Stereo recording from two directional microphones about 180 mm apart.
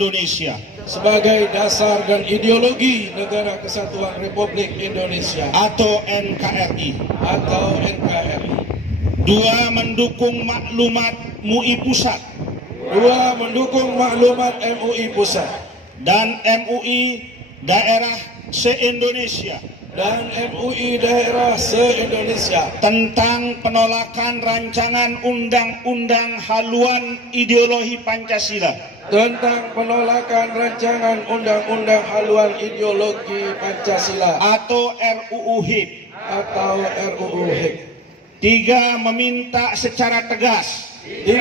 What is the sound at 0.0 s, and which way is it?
A man's voice, 40° right (ahead or behind).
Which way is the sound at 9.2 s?
40° right (ahead or behind).